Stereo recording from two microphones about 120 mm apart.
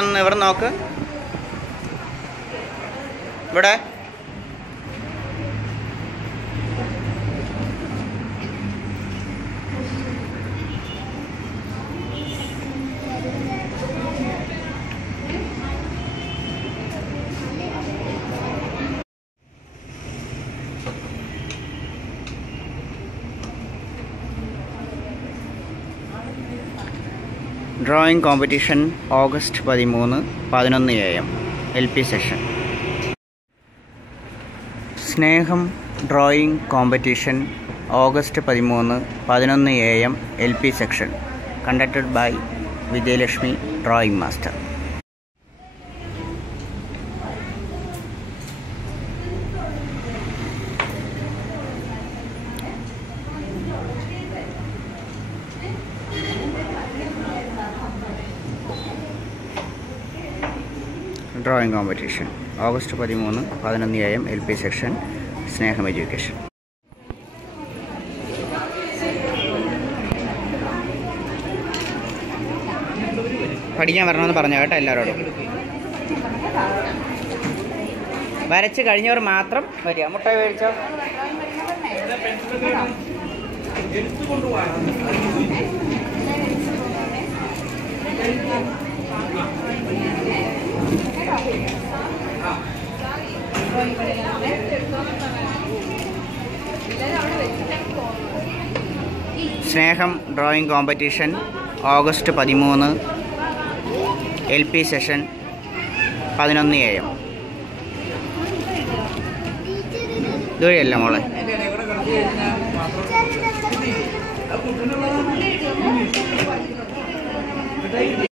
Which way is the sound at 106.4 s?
15° left (ahead or behind).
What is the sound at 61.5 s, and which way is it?
Speech, 15° left (ahead or behind).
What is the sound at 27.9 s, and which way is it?
Speech, 10° left (ahead or behind).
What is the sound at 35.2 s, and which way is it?
Speech, 25° left (ahead or behind).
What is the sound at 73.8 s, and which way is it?
A man's voice, 5° right (ahead or behind).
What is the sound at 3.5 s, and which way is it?
A man's voice, 5° right (ahead or behind).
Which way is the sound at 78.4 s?
15° right (ahead or behind).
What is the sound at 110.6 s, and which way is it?
Speech, 5° left (ahead or behind).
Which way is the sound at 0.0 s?
5° right (ahead or behind).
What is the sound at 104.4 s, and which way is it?
Speech, 15° left (ahead or behind).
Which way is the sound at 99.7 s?
15° left (ahead or behind).